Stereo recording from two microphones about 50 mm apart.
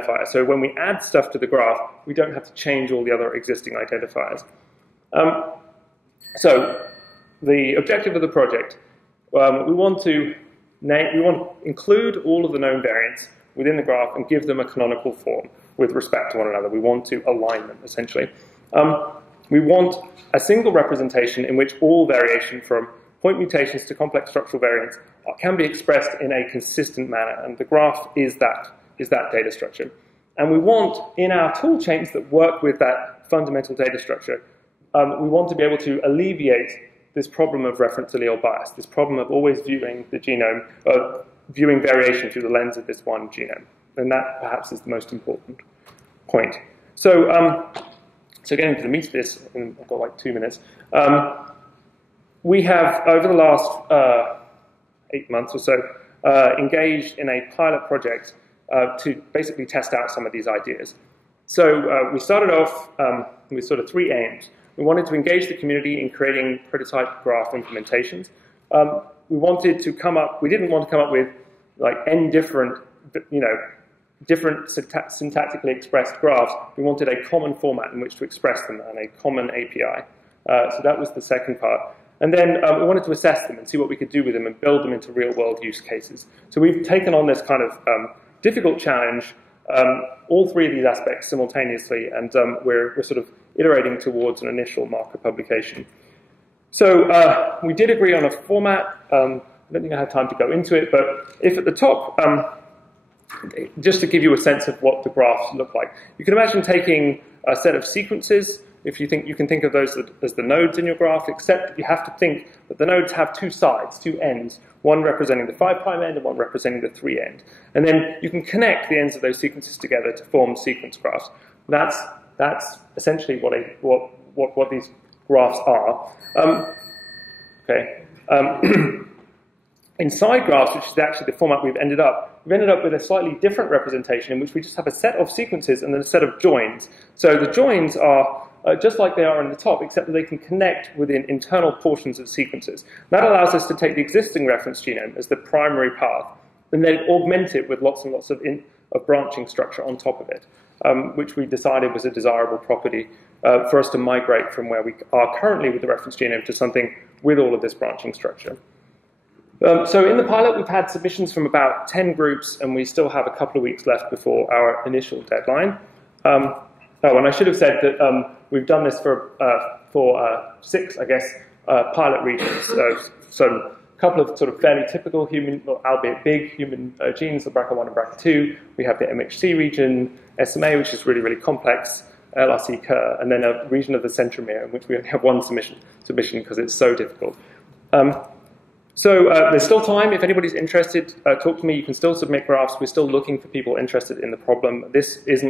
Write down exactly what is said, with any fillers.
identifier. So when we add stuff to the graph, we don't have to change all the other existing identifiers. Um, so the objective of the project, um, we want to name, we want to include all of the known variants within the graph and give them a canonical form with respect to one another. We want to align them, essentially. Um, we want a single representation in which all variation from point mutations to complex structural variants can be expressed in a consistent manner, and the graph is that, is that data structure. And we want, in our tool chains that work with that fundamental data structure, um, we want to be able to alleviate this problem of reference allele bias, this problem of always viewing the genome, uh, viewing variation through the lens of this one genome. And that perhaps is the most important point. So, um, so getting to the meat of this, and I've got like two minutes. Um, we have, over the last uh, eight months or so, uh, engaged in a pilot project uh, to basically test out some of these ideas. So uh, we started off um, with sort of three aims. We wanted to engage the community in creating prototype graph implementations. Um, we wanted to come up, we didn't want to come up with like n different, you know, different syntactically expressed graphs. We wanted a common format in which to express them and a common A P I. Uh, so that was the second part. And then um, we wanted to assess them and see what we could do with them and build them into real-world use cases. So we've taken on this kind of um, difficult challenge, um, all three of these aspects simultaneously, and um, we're, we're sort of iterating towards an initial marker publication. So uh, we did agree on a format. Um, I don't think I have time to go into it, but if at the top, um, just to give you a sense of what the graphs look like, you can imagine taking a set of sequences. If you think, you can think of those as the nodes in your graph, except you have to think that the nodes have two sides, two ends, one representing the five prime end and one representing the three end. And then you can connect the ends of those sequences together to form sequence graphs. That's, that's essentially what, a, what, what, what these graphs are. Um, okay. Um, inside graphs, which is actually the format we've ended up, we've ended up with a slightly different representation in which we just have a set of sequences and then a set of joins. So the joins are Uh, just like they are in the top, except that they can connect within internal portions of sequences. That allows us to take the existing reference genome as the primary path and then augment it with lots and lots of, in, of branching structure on top of it, um, which we decided was a desirable property uh, for us to migrate from where we are currently with the reference genome to something with all of this branching structure. Um, so in the pilot, we've had submissions from about ten groups, and we still have a couple of weeks left before our initial deadline. Um, Oh, and I should have said that um, we've done this for, uh, for uh, six, I guess, uh, pilot regions. Uh, so a couple of sort of fairly typical human, albeit big, human uh, genes, the B R C A one and B R C A two. We have the M H C region, S M A, which is really, really complex, L R C C R, and then a region of the centromere, in which we only have one submission submission because it's so difficult. Um, so uh, there's still time. If anybody's interested, uh, talk to me. You can still submit graphs. We're still looking for people interested in the problem. This isn't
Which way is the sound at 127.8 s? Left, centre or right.
Left.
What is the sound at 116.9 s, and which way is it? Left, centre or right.
Speech, left.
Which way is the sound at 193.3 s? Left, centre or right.
Centre.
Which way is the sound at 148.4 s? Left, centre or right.
Centre.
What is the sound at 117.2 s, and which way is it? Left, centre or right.
Speech, centre.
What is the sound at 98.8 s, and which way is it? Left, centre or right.
Speech, centre.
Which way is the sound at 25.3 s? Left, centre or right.
Left.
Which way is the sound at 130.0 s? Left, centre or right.
Left.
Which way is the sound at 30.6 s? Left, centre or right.
Left.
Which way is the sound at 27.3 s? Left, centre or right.
Centre.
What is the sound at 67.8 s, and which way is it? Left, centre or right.
A man's voice, left.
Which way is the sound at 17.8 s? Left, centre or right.
Left.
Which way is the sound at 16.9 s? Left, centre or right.
Left.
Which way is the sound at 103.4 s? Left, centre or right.
Centre.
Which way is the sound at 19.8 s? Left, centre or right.
Left.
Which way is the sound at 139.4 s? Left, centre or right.
Left.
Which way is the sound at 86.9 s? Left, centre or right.
Left.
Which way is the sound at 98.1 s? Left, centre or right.
Left.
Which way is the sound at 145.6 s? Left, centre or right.
Centre.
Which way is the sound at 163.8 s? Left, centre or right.
Left.